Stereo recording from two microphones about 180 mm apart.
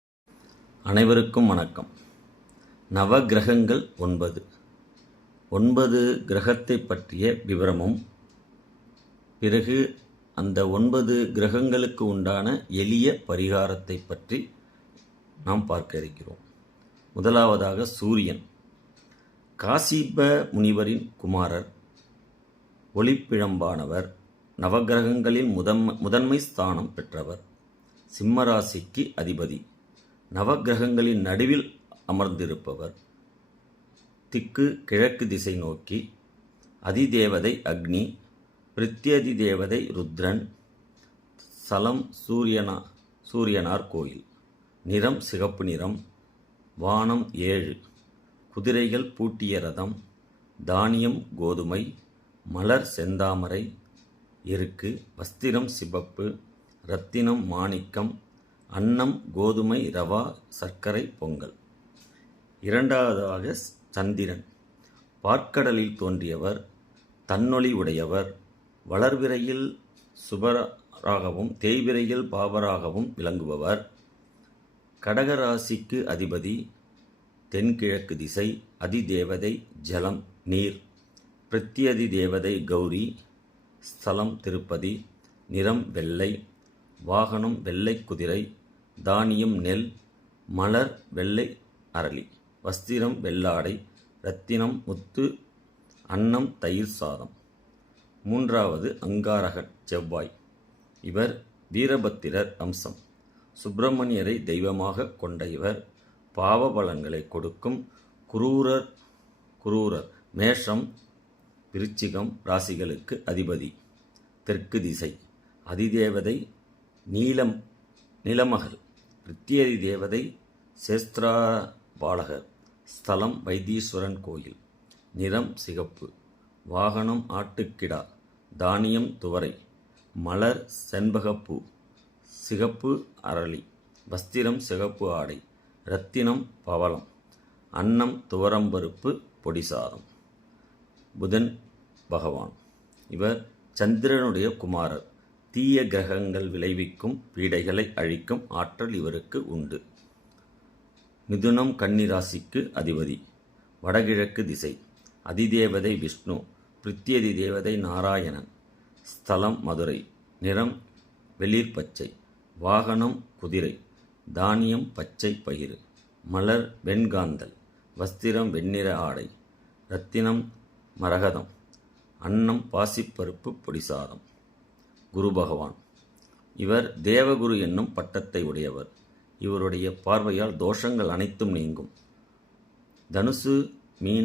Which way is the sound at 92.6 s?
20° right (ahead or behind).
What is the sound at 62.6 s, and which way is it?
Speech, 5° right (ahead or behind).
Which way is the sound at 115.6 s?
20° right (ahead or behind).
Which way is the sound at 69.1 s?
15° right (ahead or behind).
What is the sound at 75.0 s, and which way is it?
Speech, 15° right (ahead or behind).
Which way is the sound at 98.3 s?
20° right (ahead or behind).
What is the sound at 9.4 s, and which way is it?
A man's voice, 25° right (ahead or behind).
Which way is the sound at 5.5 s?
20° right (ahead or behind).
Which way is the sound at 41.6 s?
20° right (ahead or behind).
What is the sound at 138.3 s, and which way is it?
A man's voice, 15° right (ahead or behind).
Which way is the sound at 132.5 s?
20° right (ahead or behind).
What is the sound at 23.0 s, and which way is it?
A man's voice, 20° right (ahead or behind).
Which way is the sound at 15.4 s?
20° right (ahead or behind).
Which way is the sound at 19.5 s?
15° right (ahead or behind).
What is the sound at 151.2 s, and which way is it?
A man's voice, 20° right (ahead or behind).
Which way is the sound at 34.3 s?
20° right (ahead or behind).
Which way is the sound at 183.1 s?
20° right (ahead or behind).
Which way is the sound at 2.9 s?
20° right (ahead or behind).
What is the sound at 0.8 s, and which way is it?
A man's voice, 20° right (ahead or behind).